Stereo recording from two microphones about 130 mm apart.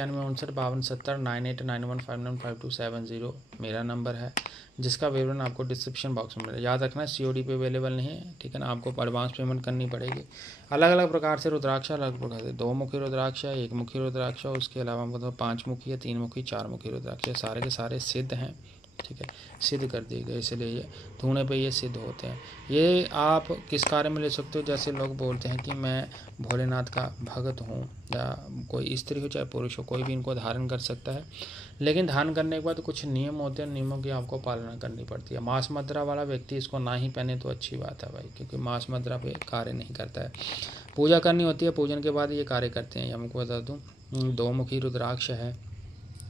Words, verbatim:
छियानवे उनसठ बावन सत्तर nine eight nine one five nine five to seven zero मेरा नंबर है, जिसका विवरण आपको डिस्क्रिप्शन बॉक्स में मिलेगा। याद रखना सीओडी पे अवेलेबल नहीं है, ठीक है ना, आपको एडवांस पेमेंट करनी पड़ेगी। अलग अलग प्रकार से रुद्राक्ष, अलग प्रकार से दो मुखी रुद्राक्ष है, एक मुखी रुद्राक्ष, उसके अलावा हमको तो पाँच मुखी है, तीन मुखी, चार मुखी रुद्राक्ष, सारे के सारे सिद्ध हैं, ठीक है, सिद्ध कर दिए गए, इसलिए ये धुने पे ये सिद्ध होते हैं। ये आप किस कार्य में ले सकते हो, जैसे लोग बोलते हैं कि मैं भोलेनाथ का भक्त हूँ, या कोई स्त्री हो चाहे पुरुष हो, कोई भी इनको धारण कर सकता है, लेकिन धारण करने के बाद कुछ नियम होते हैं, नियमों की आपको पालना करनी पड़ती है। मांस मुद्रा वाला व्यक्ति इसको ना ही पहने तो अच्छी बात है भाई, क्योंकि मांस मुद्रा पे कार्य नहीं करता है। पूजा करनी होती है, पूजन के बाद ये कार्य करते हैं। हमको बता दूँ, दो मुखी रुद्राक्ष है,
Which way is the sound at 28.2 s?
15° left (ahead or behind).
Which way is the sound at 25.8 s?
20° left (ahead or behind).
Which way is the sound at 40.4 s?
35° left (ahead or behind).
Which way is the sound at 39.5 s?
20° left (ahead or behind).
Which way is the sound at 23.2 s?
10° left (ahead or behind).